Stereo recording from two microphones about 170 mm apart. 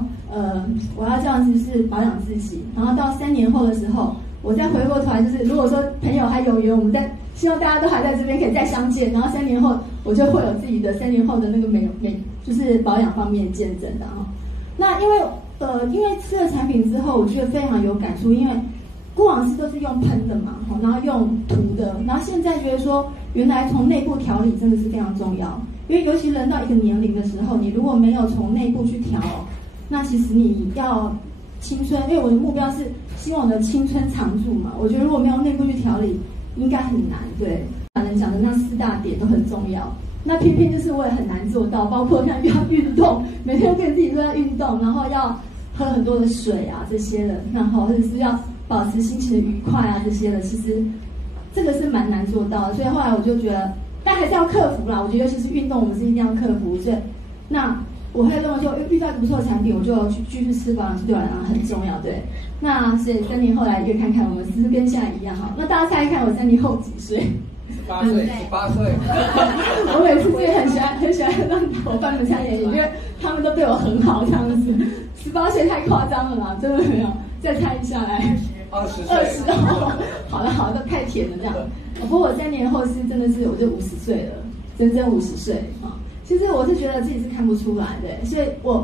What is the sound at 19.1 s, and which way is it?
A woman's voice, 40° left (ahead or behind).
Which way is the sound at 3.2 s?
40° left (ahead or behind).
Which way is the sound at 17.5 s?
40° left (ahead or behind).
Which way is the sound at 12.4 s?
40° left (ahead or behind).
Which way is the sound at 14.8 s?
35° left (ahead or behind).